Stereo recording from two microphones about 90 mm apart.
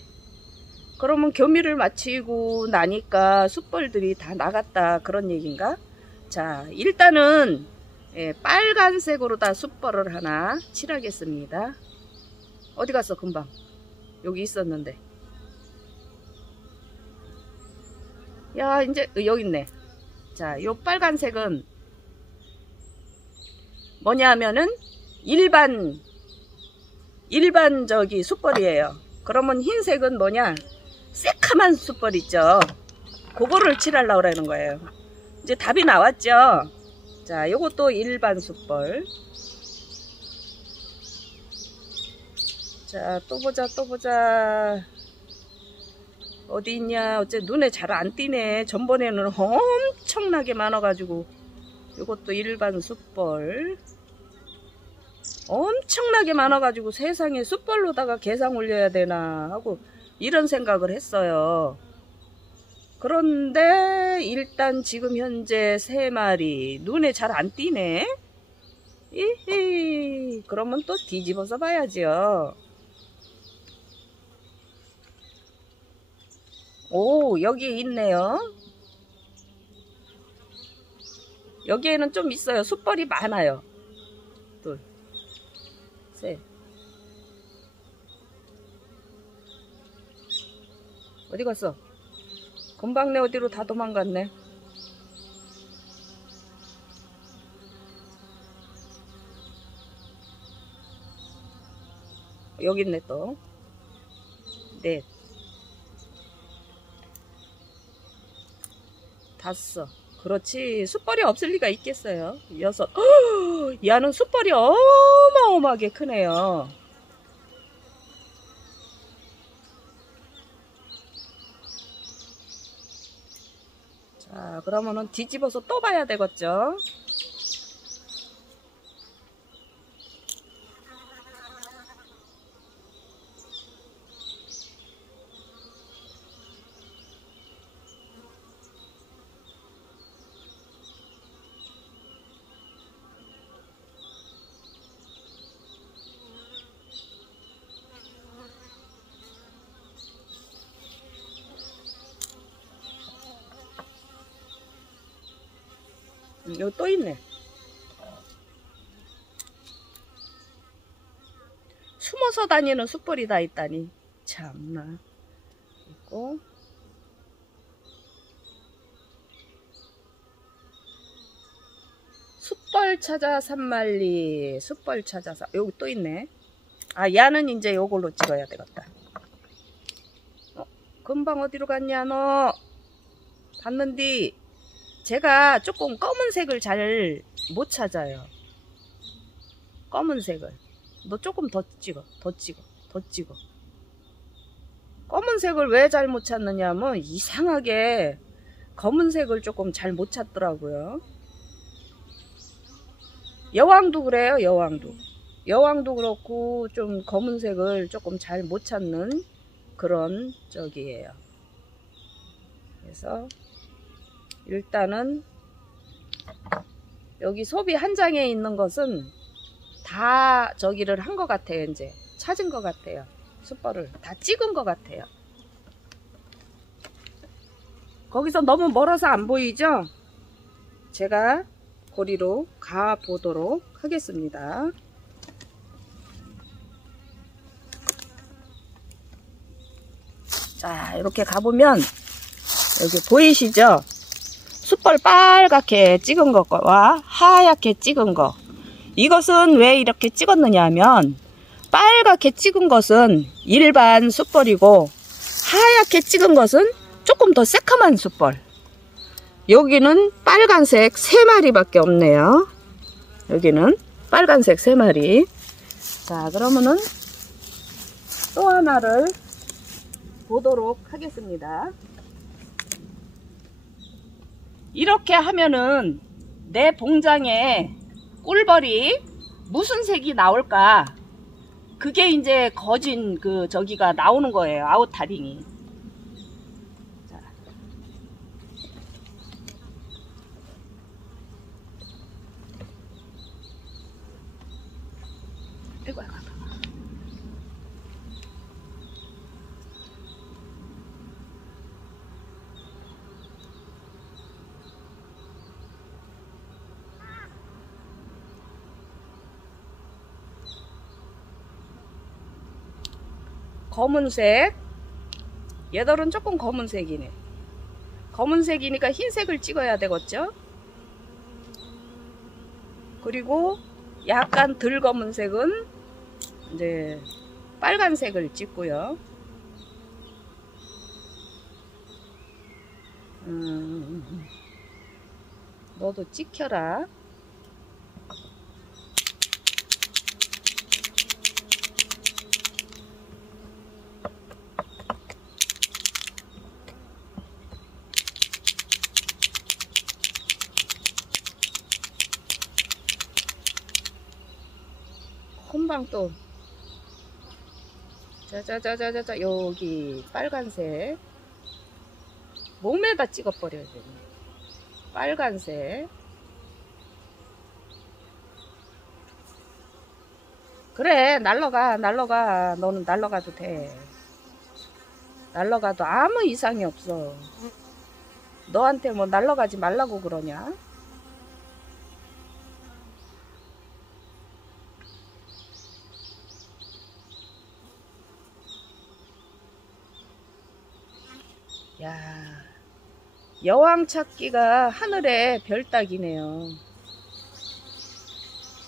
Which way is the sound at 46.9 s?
10° right (ahead or behind).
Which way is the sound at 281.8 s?
10° right (ahead or behind).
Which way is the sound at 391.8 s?
10° right (ahead or behind).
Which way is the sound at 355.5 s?
10° right (ahead or behind).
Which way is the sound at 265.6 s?
40° left (ahead or behind).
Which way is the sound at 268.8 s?
25° left (ahead or behind).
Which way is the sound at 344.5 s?
Centre (ahead or behind).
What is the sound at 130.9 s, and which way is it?
Bee, 25° right (ahead or behind).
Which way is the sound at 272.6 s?
20° left (ahead or behind).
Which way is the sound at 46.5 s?
10° right (ahead or behind).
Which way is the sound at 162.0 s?
15° right (ahead or behind).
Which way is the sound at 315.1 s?
15° right (ahead or behind).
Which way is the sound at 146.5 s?
10° left (ahead or behind).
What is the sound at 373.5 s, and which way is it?
Speech, 30° right (ahead or behind).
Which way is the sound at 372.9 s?
5° right (ahead or behind).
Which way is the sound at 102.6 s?
10° right (ahead or behind).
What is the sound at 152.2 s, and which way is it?
Insect, 5° left (ahead or behind).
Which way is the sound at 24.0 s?
15° right (ahead or behind).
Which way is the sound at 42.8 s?
10° right (ahead or behind).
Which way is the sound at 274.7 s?
10° right (ahead or behind).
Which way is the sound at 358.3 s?
10° right (ahead or behind).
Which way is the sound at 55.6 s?
15° right (ahead or behind).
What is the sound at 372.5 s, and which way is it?
Speech, 30° right (ahead or behind).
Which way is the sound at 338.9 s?
Centre (ahead or behind).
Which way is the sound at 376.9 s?
30° right (ahead or behind).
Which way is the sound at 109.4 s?
10° right (ahead or behind).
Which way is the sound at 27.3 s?
5° right (ahead or behind).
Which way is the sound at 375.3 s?
10° right (ahead or behind).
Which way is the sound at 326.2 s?
10° right (ahead or behind).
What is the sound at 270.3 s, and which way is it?
Speech, 10° left (ahead or behind).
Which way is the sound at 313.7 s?
10° right (ahead or behind).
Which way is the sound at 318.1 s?
15° right (ahead or behind).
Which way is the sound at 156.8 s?
10° right (ahead or behind).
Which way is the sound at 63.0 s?
10° right (ahead or behind).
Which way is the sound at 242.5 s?
40° left (ahead or behind).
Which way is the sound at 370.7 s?
10° right (ahead or behind).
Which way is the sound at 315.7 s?
10° right (ahead or behind).